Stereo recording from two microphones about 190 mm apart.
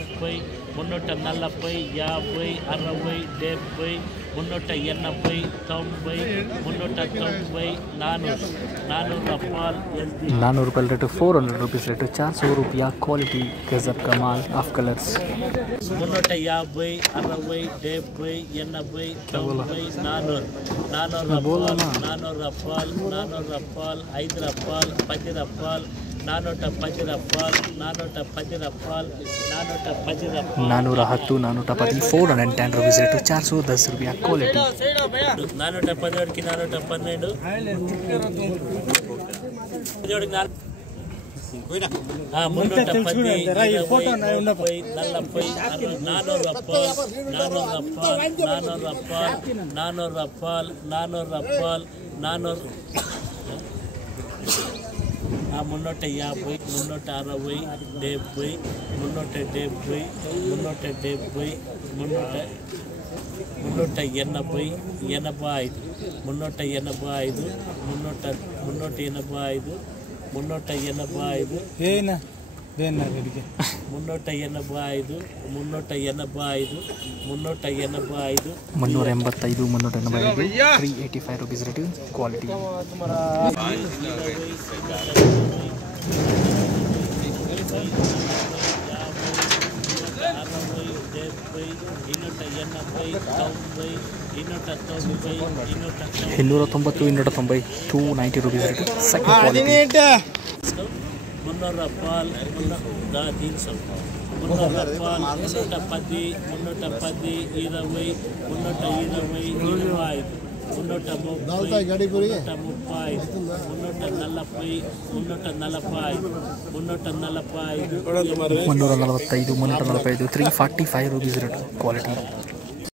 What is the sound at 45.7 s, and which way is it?
Speech, 45° right (ahead or behind).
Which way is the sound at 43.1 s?
35° left (ahead or behind).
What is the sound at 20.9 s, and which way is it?
Speech, 10° left (ahead or behind).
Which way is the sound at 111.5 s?
35° left (ahead or behind).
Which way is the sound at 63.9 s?
5° right (ahead or behind).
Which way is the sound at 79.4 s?
10° left (ahead or behind).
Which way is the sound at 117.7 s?
10° left (ahead or behind).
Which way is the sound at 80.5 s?
40° right (ahead or behind).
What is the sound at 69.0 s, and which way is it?
Speech, 10° right (ahead or behind).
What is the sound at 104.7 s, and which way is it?
Speech, 15° left (ahead or behind).